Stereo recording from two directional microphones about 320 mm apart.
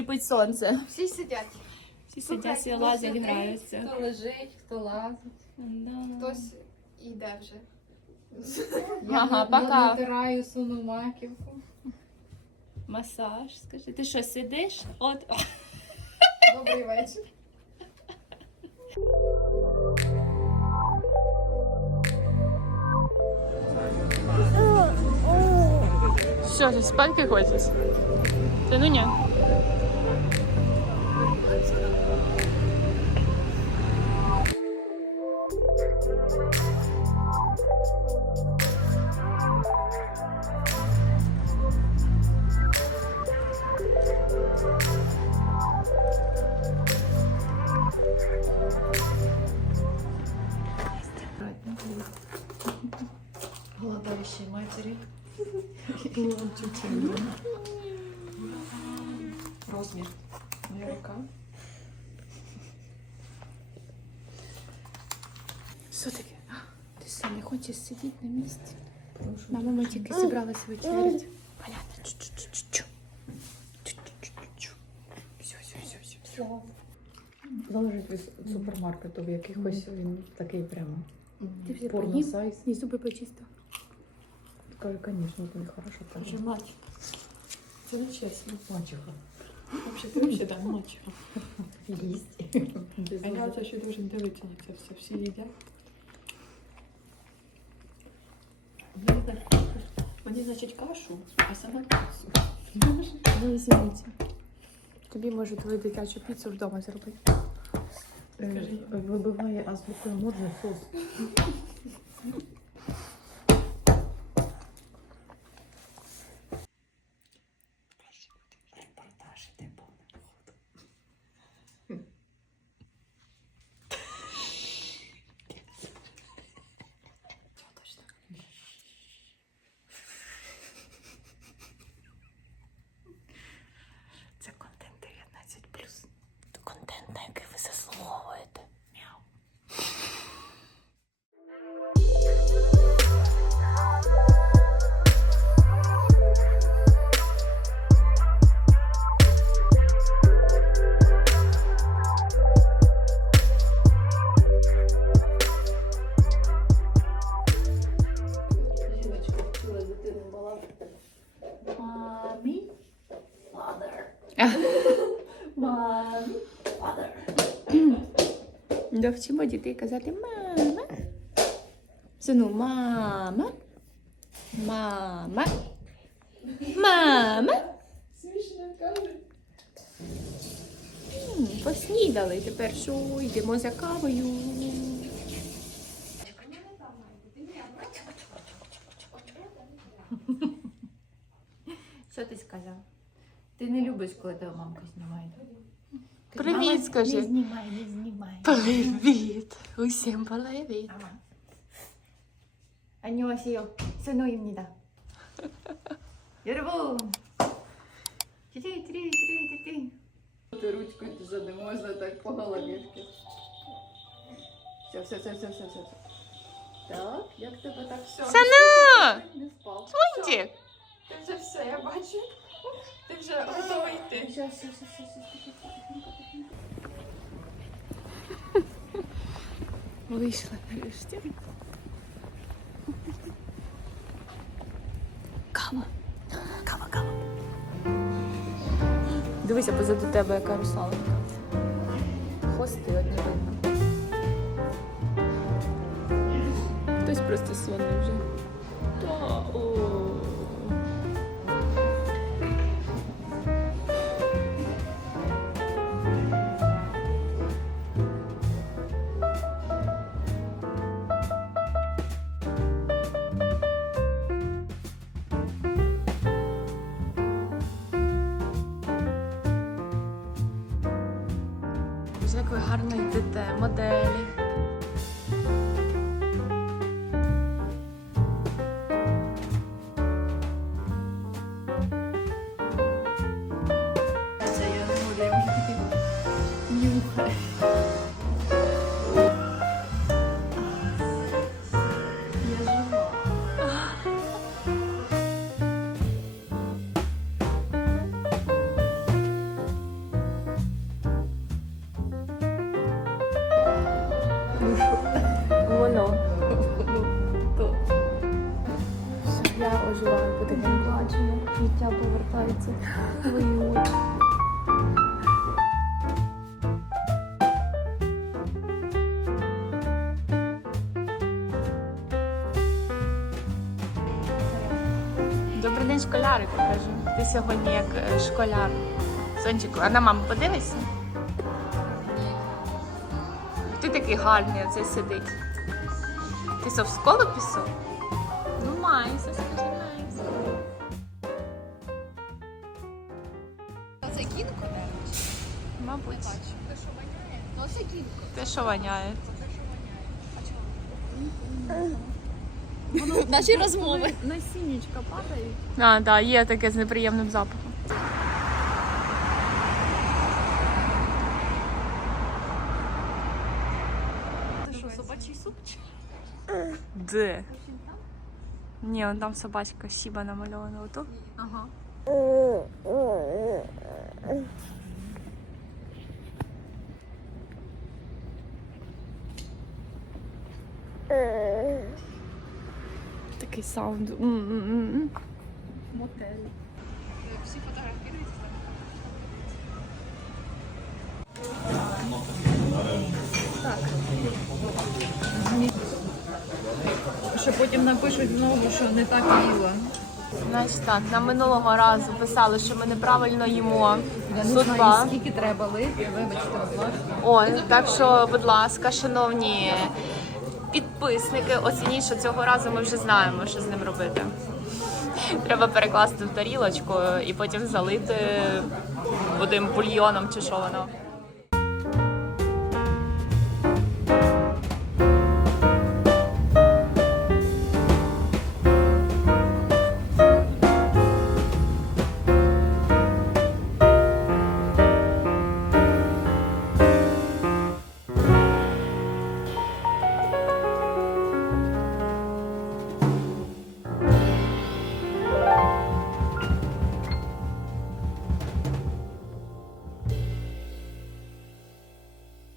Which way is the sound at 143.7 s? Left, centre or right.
Centre.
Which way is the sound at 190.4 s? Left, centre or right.
Centre.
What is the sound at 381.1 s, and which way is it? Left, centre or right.
Music, centre.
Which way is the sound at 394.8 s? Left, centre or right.
Centre.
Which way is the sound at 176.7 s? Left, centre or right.
Centre.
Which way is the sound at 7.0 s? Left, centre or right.
Centre.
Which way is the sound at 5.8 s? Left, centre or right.
Left.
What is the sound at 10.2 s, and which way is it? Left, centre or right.
Speech, right.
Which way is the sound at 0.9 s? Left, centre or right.
Centre.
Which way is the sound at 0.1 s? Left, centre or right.
Centre.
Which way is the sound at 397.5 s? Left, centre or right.
Left.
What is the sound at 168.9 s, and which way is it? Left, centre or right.
Speech, centre.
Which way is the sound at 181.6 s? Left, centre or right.
Centre.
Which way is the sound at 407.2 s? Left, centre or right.
Centre.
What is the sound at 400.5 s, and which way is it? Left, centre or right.
A woman's voice, centre.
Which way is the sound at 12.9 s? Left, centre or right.
Centre.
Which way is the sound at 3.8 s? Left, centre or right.
Centre.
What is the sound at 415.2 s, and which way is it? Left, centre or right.
Speech, centre.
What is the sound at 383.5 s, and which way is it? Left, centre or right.
A woman's voice, centre.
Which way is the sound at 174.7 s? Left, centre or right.
Centre.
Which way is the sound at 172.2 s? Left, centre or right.
Centre.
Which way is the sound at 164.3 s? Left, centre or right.
Centre.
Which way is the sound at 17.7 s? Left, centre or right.
Left.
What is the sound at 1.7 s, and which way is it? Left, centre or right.
A woman's voice, centre.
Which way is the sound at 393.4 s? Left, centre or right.
Centre.